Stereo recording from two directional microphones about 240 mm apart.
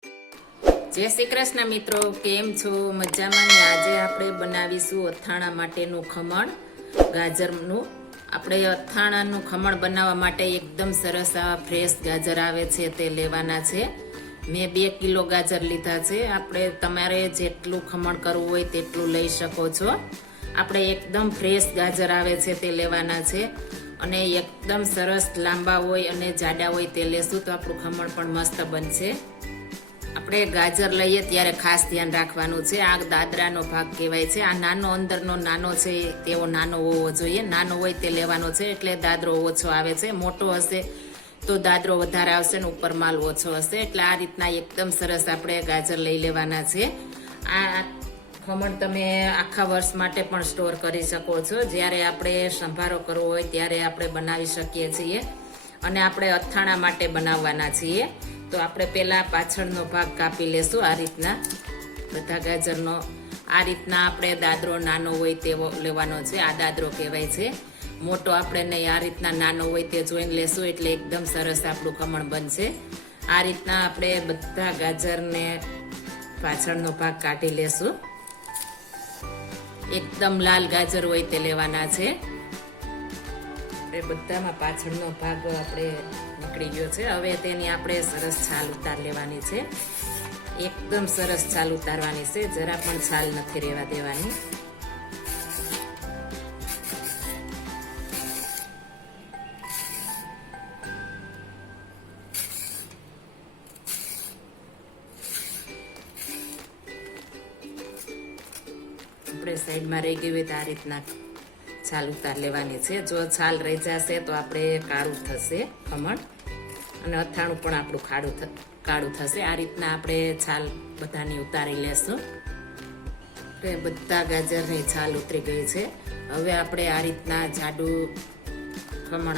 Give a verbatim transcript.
જય શ્રી કૃષ્ણ મિત્રો, કેમ છો? મજામાં ને? આજે આપણે બનાવીશું અથાણા માટેનું ખમણ, ગાજરનું. આપણે અથાણાનું ખમણ બનાવવા માટે એકદમ સરસ આ ફ્રેશ ગાજર આવે છે તે લેવાના છે. મેં બે કિલો ગાજર લીધા છે. આપણે તમારે જેટલું ખમણ કરવું હોય તેટલું લઈ શકો છો. આપણે એકદમ ફ્રેશ ગાજર આવે છે તે લેવાના છે અને એકદમ સરસ લાંબા હોય અને જાડા હોય તે લેશું તો આપણું ખમણ પણ મસ્ત બનશે. આપણે ગાજર લઈએ ત્યારે ખાસ ધ્યાન રાખવાનું છે. આ દાદરાનો ભાગ કહેવાય છે. આ નાનો અંદરનો નાનો છે તેવો નાનો હોવો જોઈએ. નાનો હોય તે લેવાનો છે એટલે દાદરો ઓછો આવે છે. મોટો હશે તો દાદરો વધારે આવશે ને ઉપર માલ ઓછો હશે. એટલે આ રીતના એકદમ સરસ આપણે ગાજર લઈ લેવાના છે. આ ખમણ તમે આખા વર્ષ માટે પણ સ્ટોર કરી શકો છો. જ્યારે આપણે સંભારો કરવો હોય ત્યારે આપણે બનાવી શકીએ છીએ અને આપણે અથાણા માટે બનાવવાના છીએ. તો આપણે પહેલા પાછળનો ભાગ કાપી લેશું. આ રીતના બધા ગાજરનો આ રીતના આપણે દાદરો નાનો હોય તેવો લેવાનો છે. આ દાદરો કહેવાય છે. મોટો આપણે નહીં, આ રીતના નાનો હોય તે જોઈને લેશું એટલે એકદમ સરસ આપણું ખમણ બનશે. આ રીતના આપણે બધા ગાજરને પાછળનો ભાગ કાઢી લેશું. એકદમ લાલ ગાજર હોય તે લેવાના છે. બધામાં પાછળનો ભાગ આપણે નીકળી ગયો છે. હવે તેની આપણે સરસ છાલ ઉતાર લેવાની છે. એકદમ સરસ છાલ ઉતારવાની છે. જરા પણ છાલ નથી રહેવા દેવાની. આપણે સાઈડમાં રહી ગઈ હોય તો આ રીતના છાલ ઉતાર લેવાની છે. જો છાલ રહી જશે તો આપણે કાળું થશે ખમણ અને અથાણું પણ આપણું ખાડું કાળું થશે. આ રીતના આપણે છાલ બધાની ઉતારી લેશું. બધા ગાજરની છાલ ઉતરી ગઈ છે. હવે આપણે આ રીતના જાડું ખમણ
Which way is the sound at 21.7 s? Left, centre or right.
Left.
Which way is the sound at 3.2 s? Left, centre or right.
Centre.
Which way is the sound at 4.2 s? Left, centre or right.
Left.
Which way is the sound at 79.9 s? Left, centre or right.
Left.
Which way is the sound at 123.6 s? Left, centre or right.
Left.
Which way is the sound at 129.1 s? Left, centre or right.
Left.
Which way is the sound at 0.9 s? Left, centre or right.
Left.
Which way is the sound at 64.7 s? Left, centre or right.
Left.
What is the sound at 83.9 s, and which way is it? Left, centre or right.
Speech, left.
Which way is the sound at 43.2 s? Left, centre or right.
Left.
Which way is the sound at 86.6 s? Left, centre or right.
Left.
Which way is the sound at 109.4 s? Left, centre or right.
Left.